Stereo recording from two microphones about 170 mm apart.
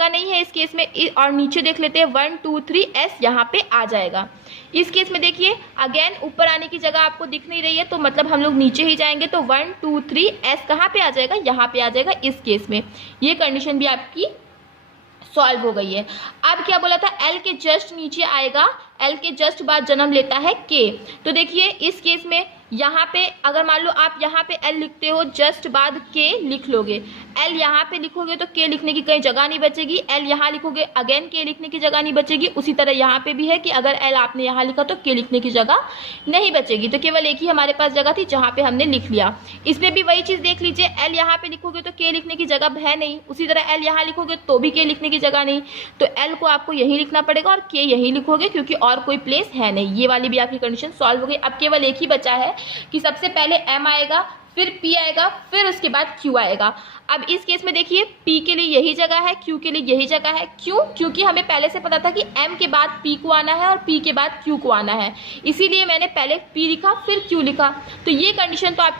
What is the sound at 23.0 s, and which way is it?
A woman's voice, 35° right (ahead or behind).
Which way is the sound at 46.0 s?
40° right (ahead or behind).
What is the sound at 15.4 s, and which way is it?
A woman's voice, 35° right (ahead or behind).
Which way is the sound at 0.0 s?
40° right (ahead or behind).